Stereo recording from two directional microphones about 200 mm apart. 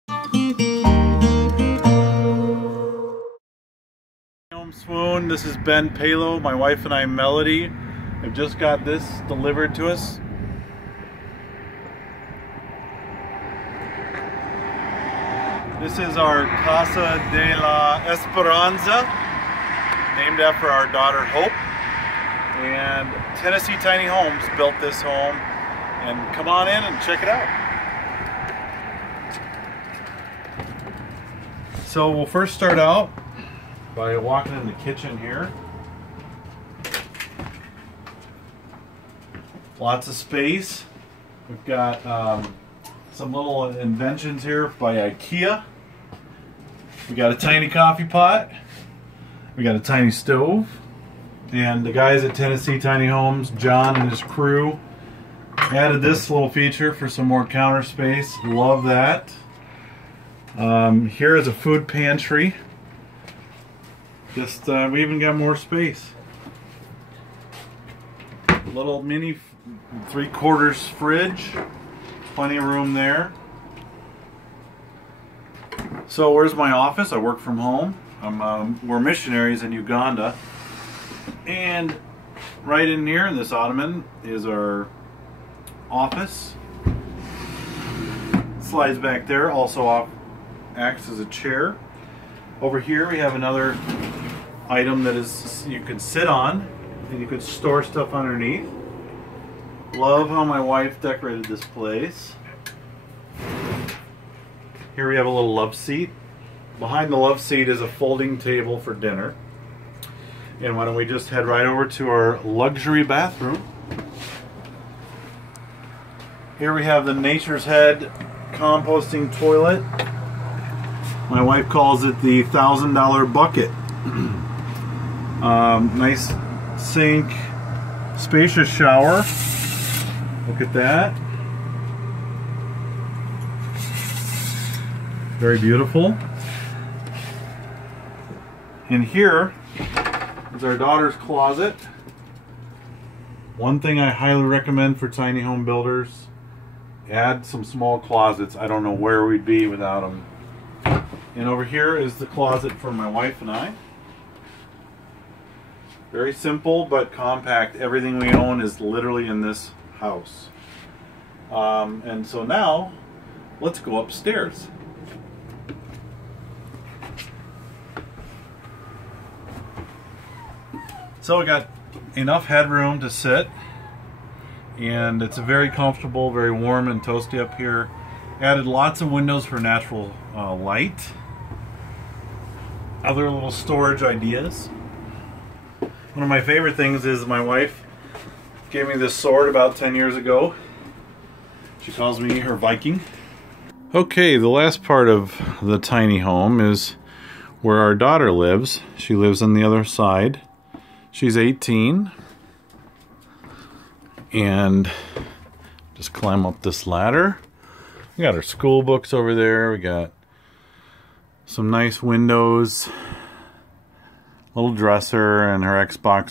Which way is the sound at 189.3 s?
15° left (ahead or behind).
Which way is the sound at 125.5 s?
15° left (ahead or behind).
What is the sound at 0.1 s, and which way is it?
Music, centre (ahead or behind).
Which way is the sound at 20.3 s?
Centre (ahead or behind).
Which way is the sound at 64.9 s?
40° right (ahead or behind).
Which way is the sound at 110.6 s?
20° right (ahead or behind).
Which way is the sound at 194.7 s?
5° right (ahead or behind).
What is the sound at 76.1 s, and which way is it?
Speech, 20° left (ahead or behind).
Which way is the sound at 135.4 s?
15° right (ahead or behind).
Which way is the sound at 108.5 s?
20° right (ahead or behind).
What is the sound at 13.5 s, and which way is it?
Vehicle, 50° left (ahead or behind).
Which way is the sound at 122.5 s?
20° left (ahead or behind).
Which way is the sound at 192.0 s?
35° left (ahead or behind).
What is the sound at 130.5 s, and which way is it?
Speech, 20° right (ahead or behind).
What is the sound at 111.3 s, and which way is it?
Speech, 5° left (ahead or behind).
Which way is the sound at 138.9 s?
5° right (ahead or behind).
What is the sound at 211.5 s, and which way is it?
Speech, 10° right (ahead or behind).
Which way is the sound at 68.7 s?
15° right (ahead or behind).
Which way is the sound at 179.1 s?
10° right (ahead or behind).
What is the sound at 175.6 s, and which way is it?
Speech, 10° right (ahead or behind).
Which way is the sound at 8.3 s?
Centre (ahead or behind).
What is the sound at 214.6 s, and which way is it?
Speech, 15° right (ahead or behind).